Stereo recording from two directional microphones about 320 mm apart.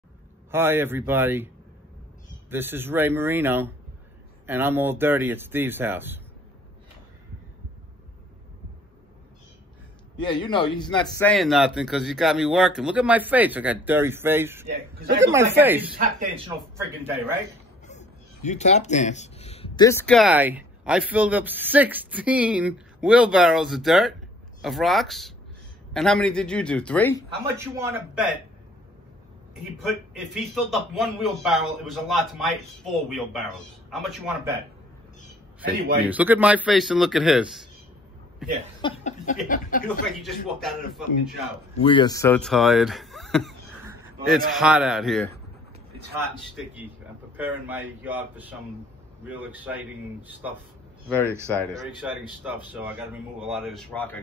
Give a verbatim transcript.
Hi everybody, this is Ray Marino, and I'm all dirty at Steve's house. Yeah, you know, he's not saying nothing because he got me working. Look at my face, I got dirty face. Yeah, because look I at my like face. I tap dancing all friggin' day, right? You tap dance. This guy, I filled up sixteen wheelbarrows of dirt, of rocks. And how many did you do? Three? How much you want to bet? He put, if he filled up one wheelbarrow, it was a lot to my four wheelbarrows. How much you want to bet? Fake anyway. News. Look at my face and look at his. Yeah. Yeah. You look like you just walked out of the fucking shower. We are so tired. It's uh, hot out here. It's hot and sticky. I'm preparing my yard for some real exciting stuff. Very excited. Very exciting stuff. So I got to remove a lot of this rock. I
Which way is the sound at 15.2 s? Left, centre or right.
Centre.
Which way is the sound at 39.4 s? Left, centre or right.
Left.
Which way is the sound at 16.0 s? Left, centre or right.
Right.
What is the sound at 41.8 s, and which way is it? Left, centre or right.
Speech, centre.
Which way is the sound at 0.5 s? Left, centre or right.
Centre.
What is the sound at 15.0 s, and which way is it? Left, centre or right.
A man's voice, right.